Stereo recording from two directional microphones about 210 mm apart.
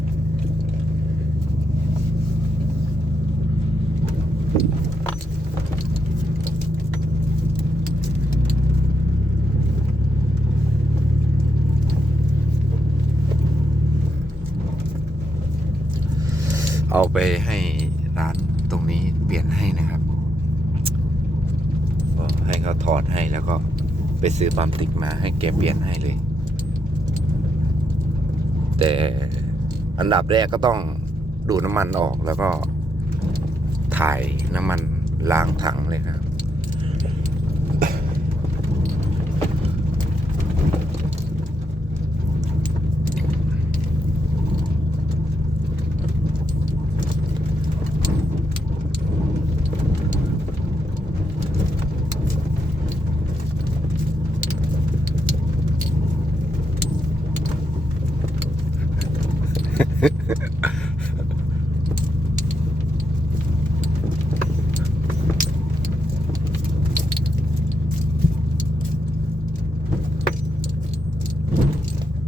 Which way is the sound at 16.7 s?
10° right (ahead or behind).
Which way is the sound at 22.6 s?
30° right (ahead or behind).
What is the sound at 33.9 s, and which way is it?
Speech, 10° right (ahead or behind).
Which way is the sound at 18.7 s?
Centre (ahead or behind).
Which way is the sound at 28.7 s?
25° right (ahead or behind).